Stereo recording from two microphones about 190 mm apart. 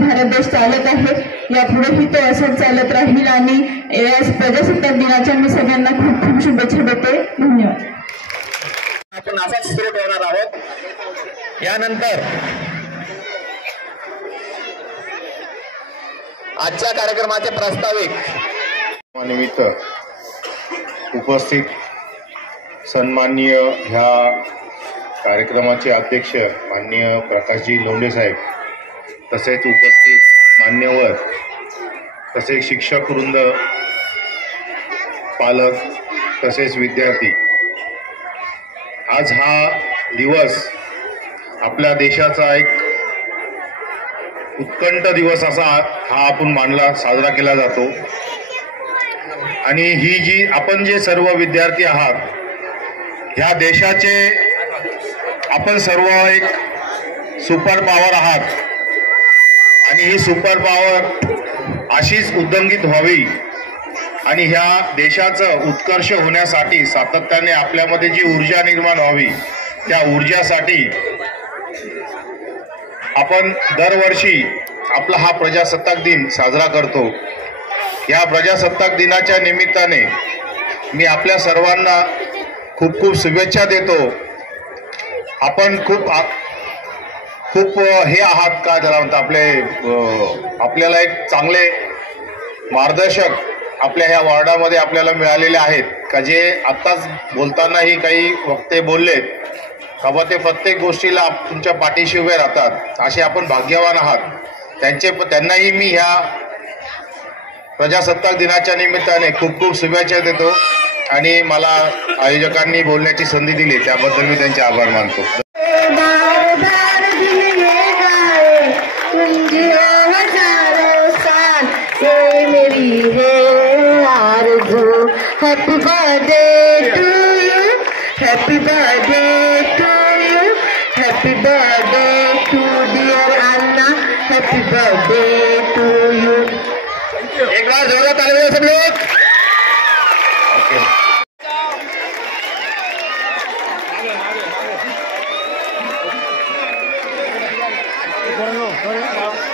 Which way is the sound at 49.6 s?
45° right (ahead or behind).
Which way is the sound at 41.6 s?
45° right (ahead or behind).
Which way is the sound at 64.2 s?
45° right (ahead or behind).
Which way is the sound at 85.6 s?
35° right (ahead or behind).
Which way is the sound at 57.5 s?
40° right (ahead or behind).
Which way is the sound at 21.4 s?
40° right (ahead or behind).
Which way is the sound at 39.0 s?
50° right (ahead or behind).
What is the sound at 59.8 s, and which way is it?
A man's voice, 40° right (ahead or behind).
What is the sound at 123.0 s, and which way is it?
Music, 40° right (ahead or behind).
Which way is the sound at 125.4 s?
20° right (ahead or behind).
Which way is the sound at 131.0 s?
50° right (ahead or behind).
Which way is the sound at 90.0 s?
55° right (ahead or behind).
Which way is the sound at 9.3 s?
60° right (ahead or behind).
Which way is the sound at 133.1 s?
65° right (ahead or behind).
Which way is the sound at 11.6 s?
55° right (ahead or behind).